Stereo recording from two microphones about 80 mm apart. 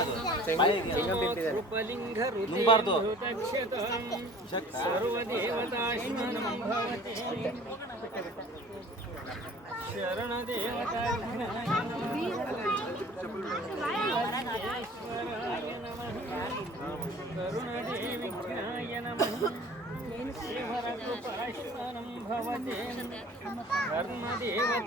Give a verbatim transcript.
ನುಂಗಬಾರ್ದು. ಶರಣ ದೇವತಾ ಕರುಣದೇವಿಜ್ಞಾಯ ನಮಃ ದೇವರ ಕೃಪಾಶ್ವರಂ ಭವತೆ ಧರ್ಮದೇವತಾ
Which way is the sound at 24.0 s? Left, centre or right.
Right.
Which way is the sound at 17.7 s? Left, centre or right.
Right.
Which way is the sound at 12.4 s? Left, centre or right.
Centre.